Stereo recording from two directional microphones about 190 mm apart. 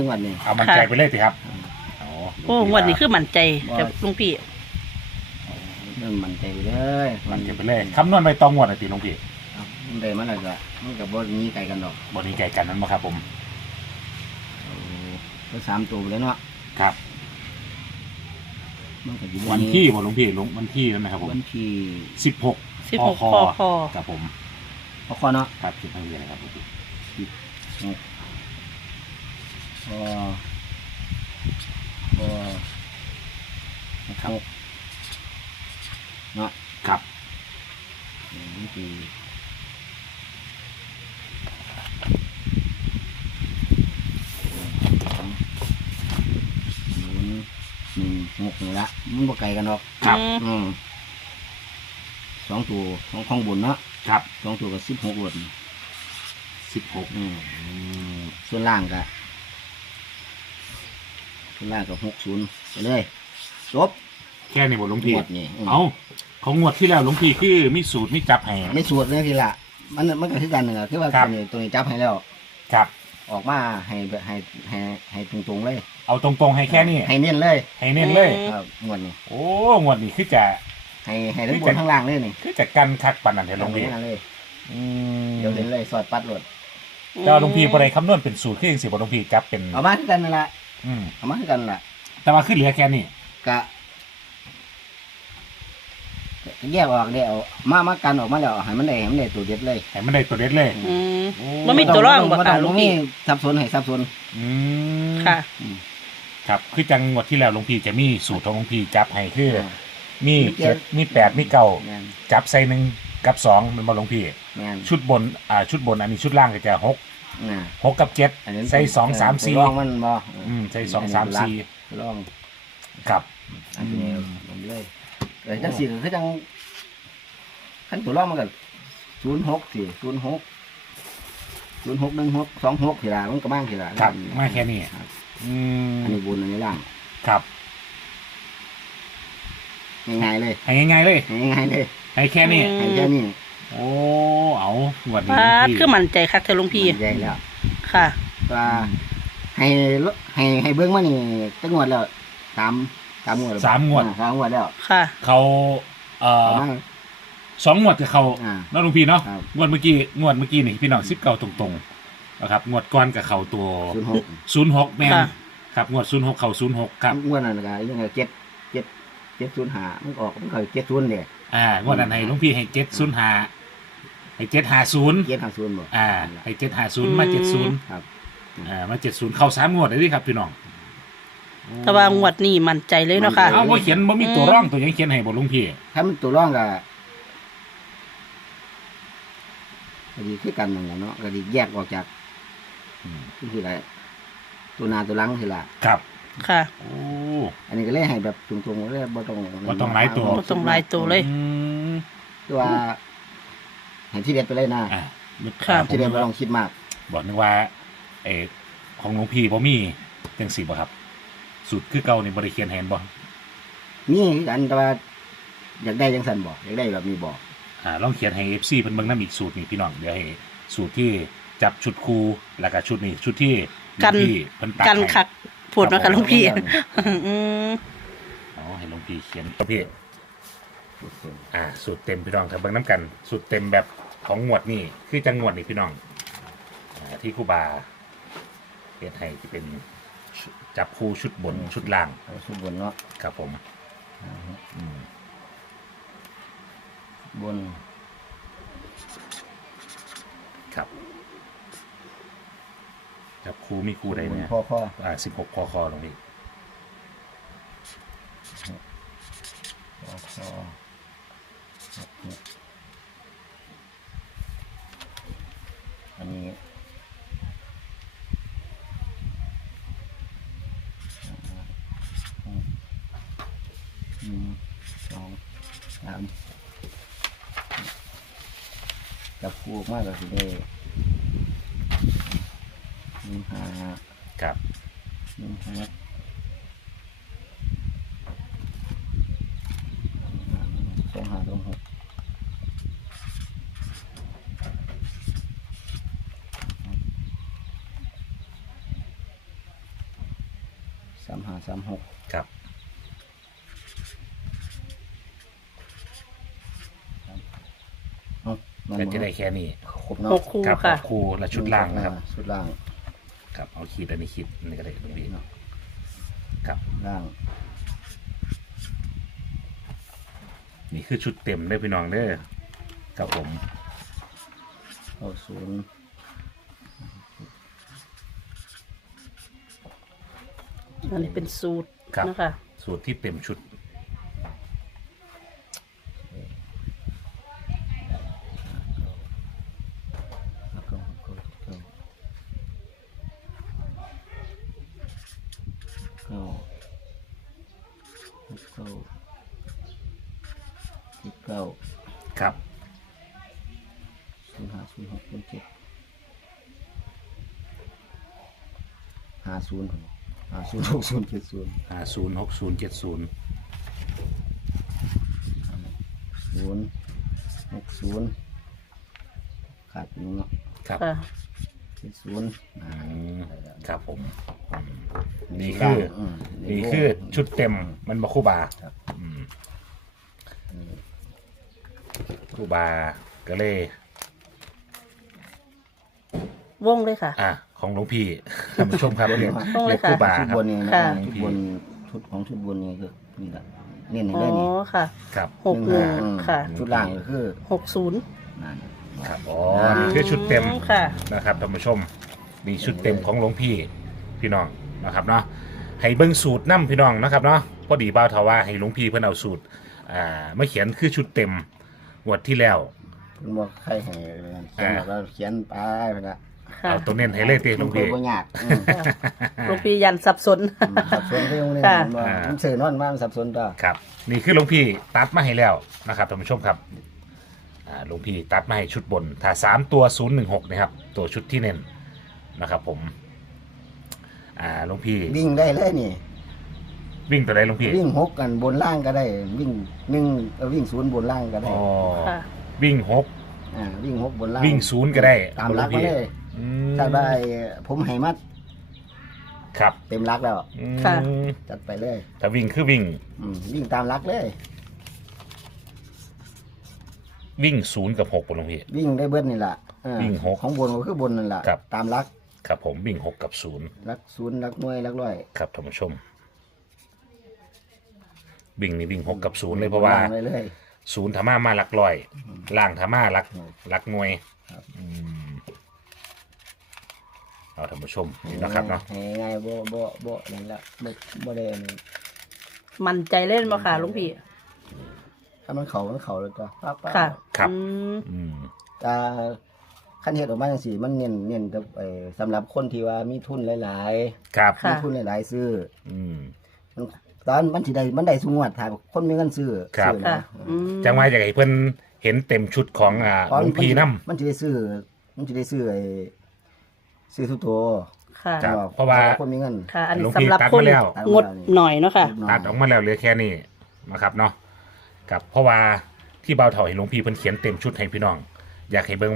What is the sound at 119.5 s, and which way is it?
Speech, 5° right (ahead or behind).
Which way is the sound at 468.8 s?
60° right (ahead or behind).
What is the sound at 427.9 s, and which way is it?
Speech, 60° right (ahead or behind).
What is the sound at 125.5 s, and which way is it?
Speech, 5° left (ahead or behind).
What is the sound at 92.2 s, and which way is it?
Speech, 40° right (ahead or behind).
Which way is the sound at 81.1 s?
15° left (ahead or behind).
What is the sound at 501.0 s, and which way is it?
Speech, 60° right (ahead or behind).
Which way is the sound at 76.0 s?
35° right (ahead or behind).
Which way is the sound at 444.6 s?
65° right (ahead or behind).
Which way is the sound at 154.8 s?
15° left (ahead or behind).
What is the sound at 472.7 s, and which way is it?
Speech, 60° right (ahead or behind).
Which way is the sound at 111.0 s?
45° right (ahead or behind).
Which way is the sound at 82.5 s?
40° right (ahead or behind).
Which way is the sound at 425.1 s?
65° right (ahead or behind).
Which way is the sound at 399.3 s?
60° right (ahead or behind).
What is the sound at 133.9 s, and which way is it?
Speech, 40° right (ahead or behind).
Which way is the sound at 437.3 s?
65° right (ahead or behind).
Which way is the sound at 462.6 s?
65° right (ahead or behind).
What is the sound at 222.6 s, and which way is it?
Speech, 30° right (ahead or behind).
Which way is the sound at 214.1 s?
10° left (ahead or behind).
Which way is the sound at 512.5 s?
60° right (ahead or behind).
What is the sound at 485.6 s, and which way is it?
A man's voice, 15° left (ahead or behind).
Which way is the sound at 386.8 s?
15° left (ahead or behind).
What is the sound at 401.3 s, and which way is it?
A man's voice, 60° right (ahead or behind).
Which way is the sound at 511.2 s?
25° left (ahead or behind).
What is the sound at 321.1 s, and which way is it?
Speech, 55° right (ahead or behind).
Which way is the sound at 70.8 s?
25° left (ahead or behind).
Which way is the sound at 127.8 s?
5° left (ahead or behind).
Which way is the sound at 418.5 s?
55° right (ahead or behind).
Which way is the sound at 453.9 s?
15° left (ahead or behind).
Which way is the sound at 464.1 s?
10° left (ahead or behind).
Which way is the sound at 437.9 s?
15° left (ahead or behind).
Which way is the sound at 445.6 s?
10° left (ahead or behind).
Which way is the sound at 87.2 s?
40° right (ahead or behind).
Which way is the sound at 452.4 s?
65° right (ahead or behind).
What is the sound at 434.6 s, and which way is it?
Speech, 60° right (ahead or behind).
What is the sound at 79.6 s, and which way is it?
Speech, 35° right (ahead or behind).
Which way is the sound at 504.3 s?
15° left (ahead or behind).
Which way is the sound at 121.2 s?
40° right (ahead or behind).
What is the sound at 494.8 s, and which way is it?
A man's voice, 15° left (ahead or behind).